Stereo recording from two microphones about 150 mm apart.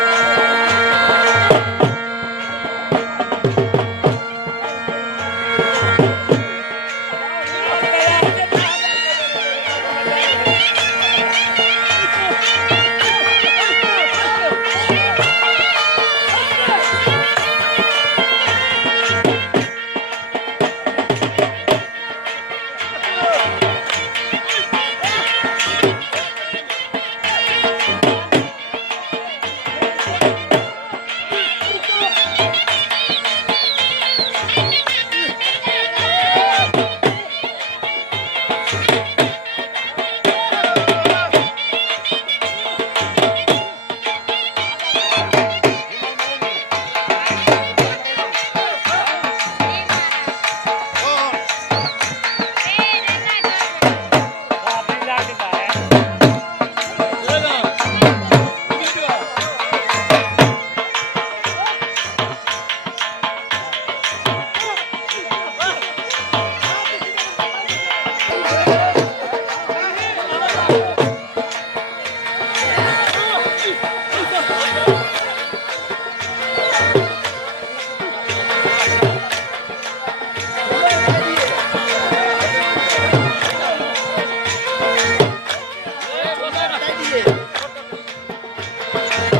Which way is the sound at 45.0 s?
35° right (ahead or behind).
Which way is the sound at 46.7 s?
45° right (ahead or behind).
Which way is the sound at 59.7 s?
5° left (ahead or behind).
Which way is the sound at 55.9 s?
20° right (ahead or behind).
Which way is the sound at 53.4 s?
15° right (ahead or behind).